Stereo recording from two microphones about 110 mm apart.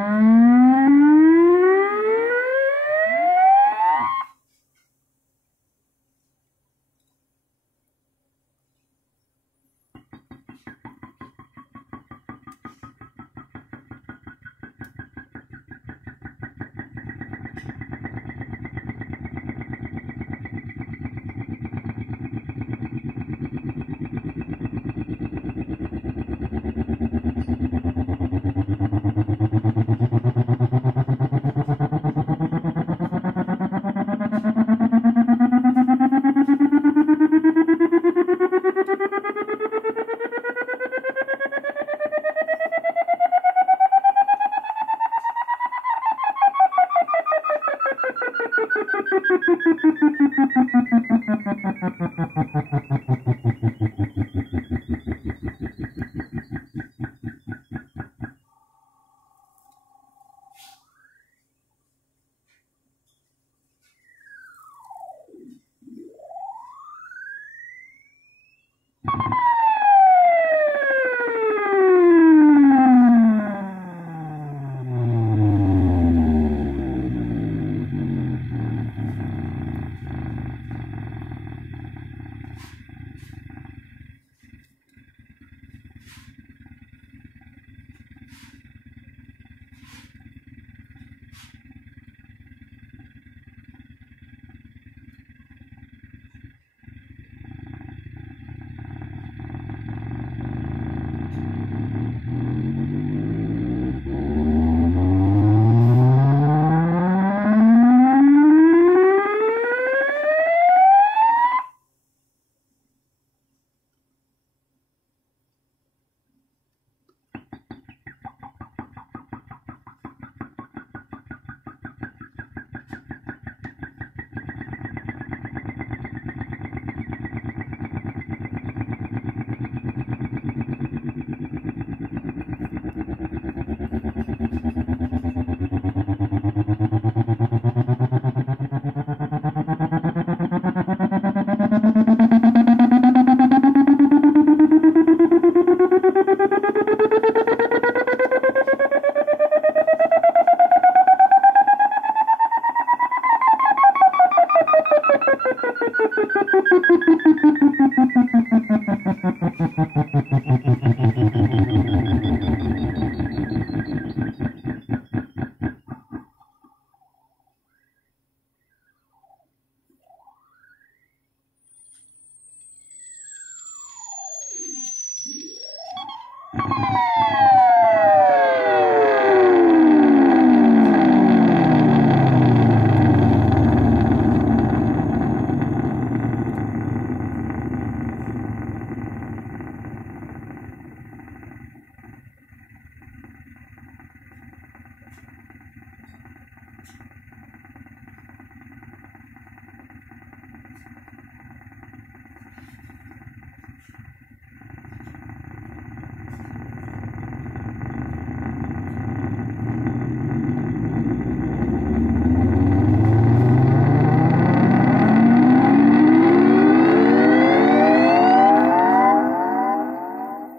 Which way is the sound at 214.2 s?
40° right (ahead or behind).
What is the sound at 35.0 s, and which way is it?
Effects unit, 15° right (ahead or behind).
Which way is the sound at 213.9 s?
5° right (ahead or behind).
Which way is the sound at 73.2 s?
5° right (ahead or behind).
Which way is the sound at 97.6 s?
5° right (ahead or behind).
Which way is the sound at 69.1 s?
10° right (ahead or behind).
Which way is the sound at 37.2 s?
5° right (ahead or behind).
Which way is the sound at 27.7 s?
5° right (ahead or behind).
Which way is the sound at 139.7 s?
10° right (ahead or behind).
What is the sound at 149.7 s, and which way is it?
Telephone, 5° right (ahead or behind).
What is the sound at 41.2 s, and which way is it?
Synthesizer, 15° right (ahead or behind).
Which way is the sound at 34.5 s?
5° right (ahead or behind).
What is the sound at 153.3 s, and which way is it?
Music, 10° right (ahead or behind).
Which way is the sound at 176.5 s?
5° right (ahead or behind).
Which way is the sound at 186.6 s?
30° right (ahead or behind).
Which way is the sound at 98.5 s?
5° right (ahead or behind).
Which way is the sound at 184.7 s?
25° right (ahead or behind).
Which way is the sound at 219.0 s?
15° right (ahead or behind).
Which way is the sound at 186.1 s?
30° right (ahead or behind).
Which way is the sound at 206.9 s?
30° right (ahead or behind).